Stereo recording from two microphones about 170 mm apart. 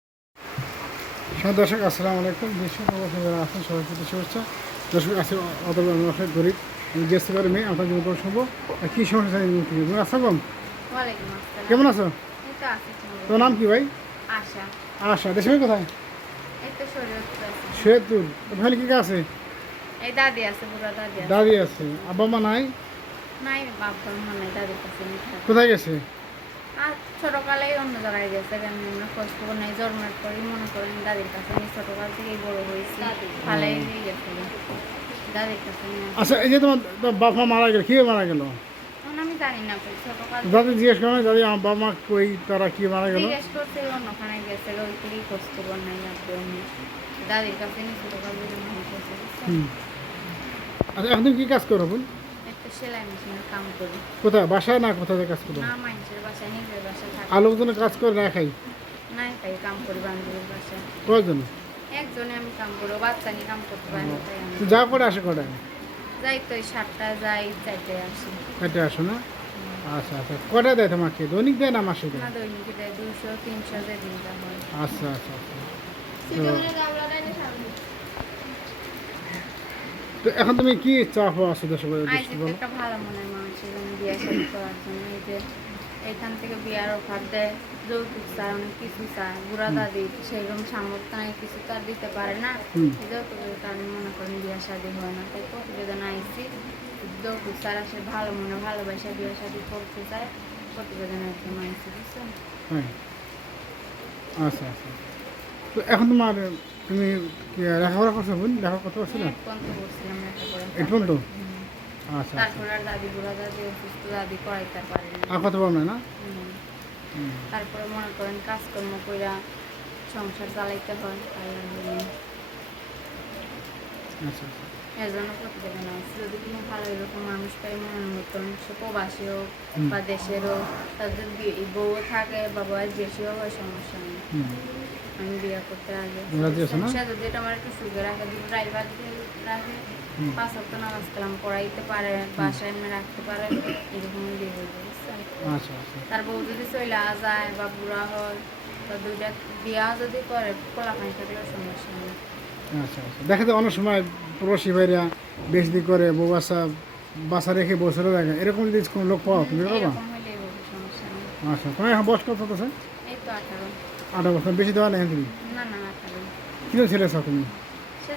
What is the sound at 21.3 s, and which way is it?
Speech, 5° right (ahead or behind).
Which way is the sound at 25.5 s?
Centre (ahead or behind).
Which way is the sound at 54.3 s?
Centre (ahead or behind).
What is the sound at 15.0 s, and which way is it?
Speech, 10° right (ahead or behind).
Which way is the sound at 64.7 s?
Centre (ahead or behind).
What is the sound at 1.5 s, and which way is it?
Speech, 5° right (ahead or behind).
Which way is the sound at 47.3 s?
20° right (ahead or behind).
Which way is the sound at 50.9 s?
5° right (ahead or behind).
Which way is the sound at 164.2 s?
20° right (ahead or behind).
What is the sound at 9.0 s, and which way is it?
Speech, 10° right (ahead or behind).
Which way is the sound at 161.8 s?
10° right (ahead or behind).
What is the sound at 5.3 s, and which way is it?
Speech, 10° right (ahead or behind).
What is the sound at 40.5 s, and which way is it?
A man's voice, 15° right (ahead or behind).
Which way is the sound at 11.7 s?
10° right (ahead or behind).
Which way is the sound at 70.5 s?
Centre (ahead or behind).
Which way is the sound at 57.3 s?
Centre (ahead or behind).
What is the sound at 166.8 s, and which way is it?
Speech, 15° right (ahead or behind).